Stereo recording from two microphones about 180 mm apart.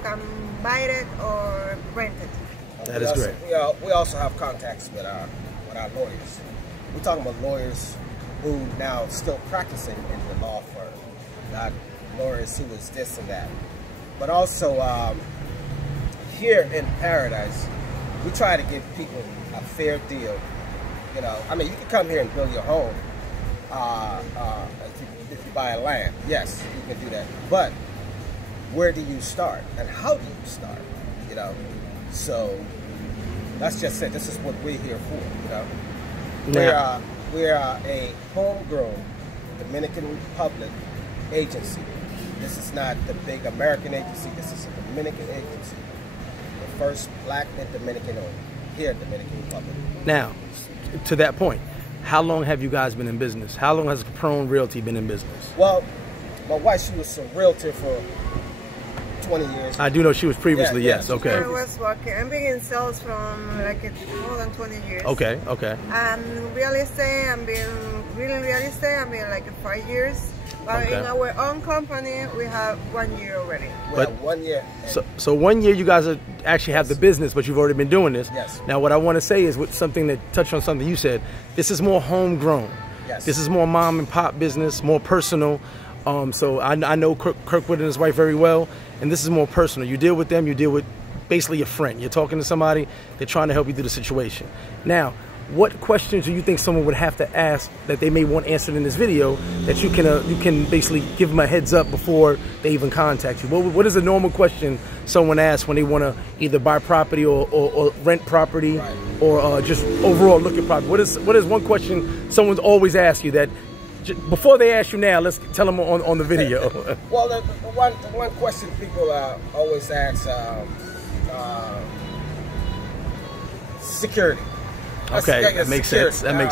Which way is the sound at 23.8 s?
20° left (ahead or behind).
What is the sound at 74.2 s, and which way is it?
Speech, 20° left (ahead or behind).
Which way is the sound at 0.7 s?
10° right (ahead or behind).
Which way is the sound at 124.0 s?
15° left (ahead or behind).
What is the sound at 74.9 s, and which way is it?
A man's voice, 5° left (ahead or behind).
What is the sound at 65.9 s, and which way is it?
Speech, 15° right (ahead or behind).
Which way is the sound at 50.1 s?
5° left (ahead or behind).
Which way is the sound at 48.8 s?
20° left (ahead or behind).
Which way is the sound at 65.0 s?
5° left (ahead or behind).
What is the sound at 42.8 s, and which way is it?
A man's voice, 20° left (ahead or behind).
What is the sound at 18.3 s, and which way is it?
Speech, 15° left (ahead or behind).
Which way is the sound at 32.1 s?
20° left (ahead or behind).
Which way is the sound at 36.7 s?
20° left (ahead or behind).